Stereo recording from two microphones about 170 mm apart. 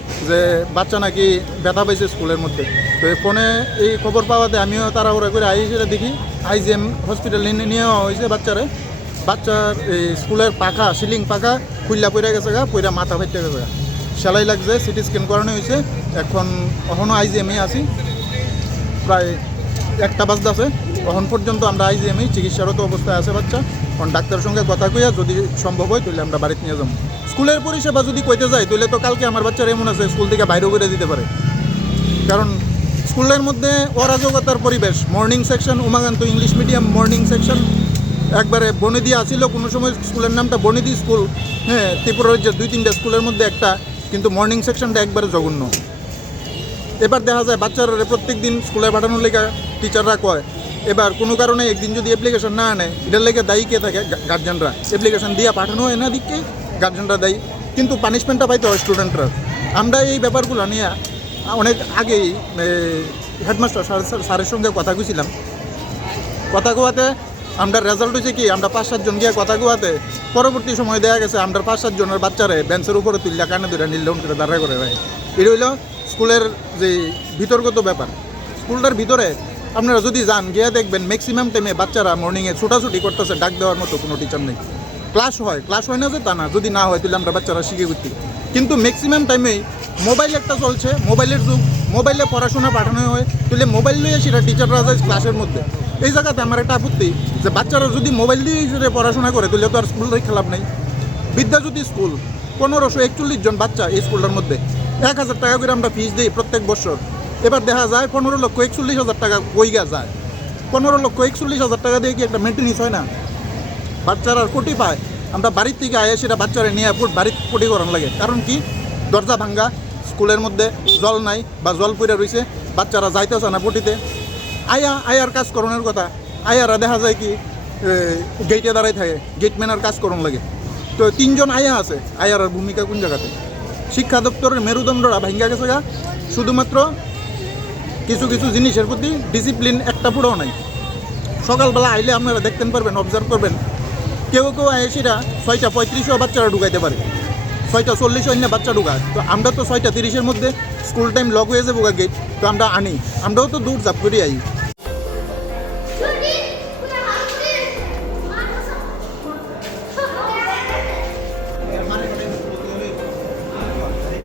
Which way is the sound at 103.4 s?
10° left (ahead or behind).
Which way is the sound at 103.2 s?
30° left (ahead or behind).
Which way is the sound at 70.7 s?
5° left (ahead or behind).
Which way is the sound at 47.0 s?
10° left (ahead or behind).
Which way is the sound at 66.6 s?
10° left (ahead or behind).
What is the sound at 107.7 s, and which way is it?
A man's voice, 10° left (ahead or behind).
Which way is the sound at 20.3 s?
5° left (ahead or behind).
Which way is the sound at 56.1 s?
30° left (ahead or behind).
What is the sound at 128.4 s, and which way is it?
Speech, 10° left (ahead or behind).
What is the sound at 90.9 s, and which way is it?
A man's voice, 10° left (ahead or behind).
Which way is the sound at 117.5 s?
10° left (ahead or behind).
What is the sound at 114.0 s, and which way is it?
A man's voice, 10° left (ahead or behind).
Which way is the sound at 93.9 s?
5° left (ahead or behind).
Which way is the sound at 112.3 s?
15° left (ahead or behind).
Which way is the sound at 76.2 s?
5° left (ahead or behind).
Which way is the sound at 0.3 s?
5° left (ahead or behind).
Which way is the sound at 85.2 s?
10° left (ahead or behind).